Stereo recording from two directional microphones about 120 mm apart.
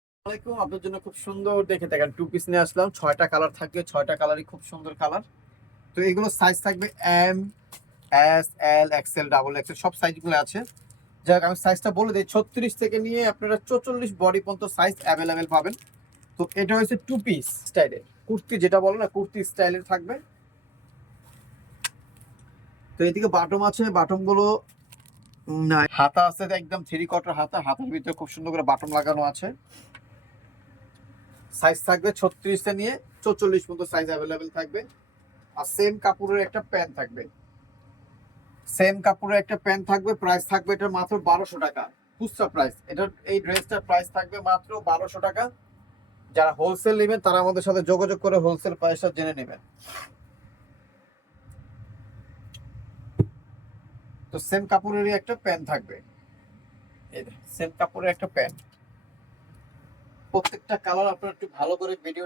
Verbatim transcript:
আসসালামু আলাইকুম, আপনার জন্য খুব সুন্দর দেখে দেখেন টু পিস নিয়ে আসলাম। ছয়টা কালার থাকবে, ছয়টা কালারই খুব সুন্দর কালার। তো এগুলো সাইজ থাকবে এম, এস, এল, এক্সেল, ডাবল এক্সেল সব সাইজগুলো আছে। যাক আমি সাইজটা বলে দিই, ছত্রিশ থেকে নিয়ে আপনারা চৌচল্লিশ বডি পর্যন্ত সাইজ অ্যাভেলেবেল পাবেন। তো এটা হচ্ছে টু পিস স্টাইলের কুর্তি, যেটা বলো না কুর্তি স্টাইলের থাকবে। তো এদিকে বাটম আছে, বাটমগুলো না হাতা আছে একদম থ্রি কোয়ার্টার হাতা, হাতার ভিতরে খুব সুন্দর করে বাটম লাগানো আছে। সাইজ থাকবে ছত্রিশ থেকে নিয়ে চৌচল্লিশ পর্যন্ত সাইজ অ্যাভেলেবেল থাকবে। আর সেম কাপড়ের একটা প্যান্ট থাকবে, সেম কাপড়ের একটা প্যান্ট থাকবে। প্রাইস থাকবে এটা মাত্র বারোশো টাকা খুচরা প্রাইস। এটা এই ড্রেসটার প্রাইস থাকবে মাত্র বারোশো টাকা। যারা হোলসেল নেবেন তারা আমাদের সাথে যোগাযোগ করে হোলসেল প্রাইসটা জেনে নেবেন। তো সেম কাপড়েরই একটা প্যান্ট থাকবে, এই সেম কাপড়ের একটা প্যান্ট। প্রত্যেকটা কালার আপনারা একটু ভালো করে ভিডিও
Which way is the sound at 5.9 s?
25° right (ahead or behind).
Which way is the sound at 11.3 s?
40° right (ahead or behind).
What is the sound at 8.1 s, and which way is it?
Speech, 25° left (ahead or behind).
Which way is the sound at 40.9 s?
25° right (ahead or behind).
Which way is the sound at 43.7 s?
20° right (ahead or behind).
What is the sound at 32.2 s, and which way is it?
Speech, 30° right (ahead or behind).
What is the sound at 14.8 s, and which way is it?
Speech, 20° right (ahead or behind).